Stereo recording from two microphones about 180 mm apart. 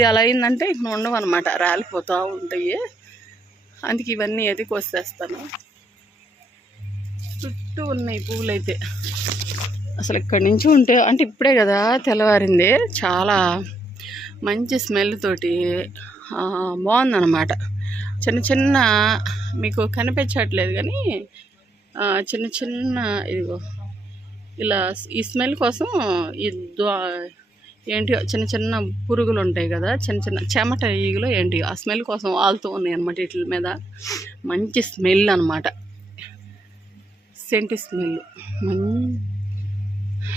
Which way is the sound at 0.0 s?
20° left (ahead or behind).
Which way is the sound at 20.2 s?
10° right (ahead or behind).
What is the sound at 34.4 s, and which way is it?
Speech, 5° left (ahead or behind).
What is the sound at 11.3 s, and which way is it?
Speech, 20° left (ahead or behind).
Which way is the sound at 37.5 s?
10° right (ahead or behind).